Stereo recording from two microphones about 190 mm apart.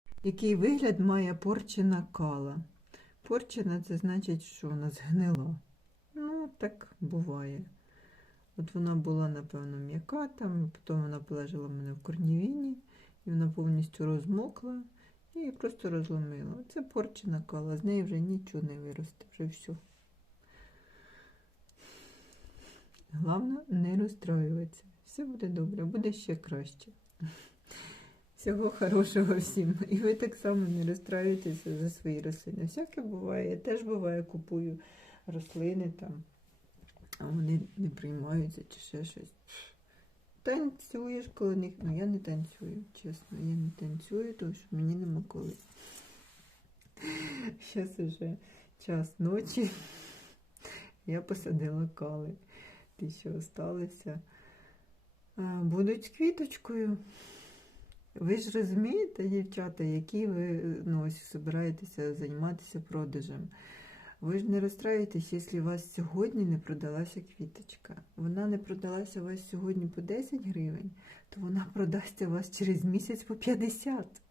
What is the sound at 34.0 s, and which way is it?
Speech, 50° left (ahead or behind).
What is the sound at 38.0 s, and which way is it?
Speech, 20° right (ahead or behind).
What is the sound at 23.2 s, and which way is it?
Speech, 25° right (ahead or behind).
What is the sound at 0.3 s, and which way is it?
Speech, 25° right (ahead or behind).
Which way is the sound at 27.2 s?
25° right (ahead or behind).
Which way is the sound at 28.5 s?
25° right (ahead or behind).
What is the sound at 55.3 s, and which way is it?
Speech, 15° right (ahead or behind).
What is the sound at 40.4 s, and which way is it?
Speech, 20° right (ahead or behind).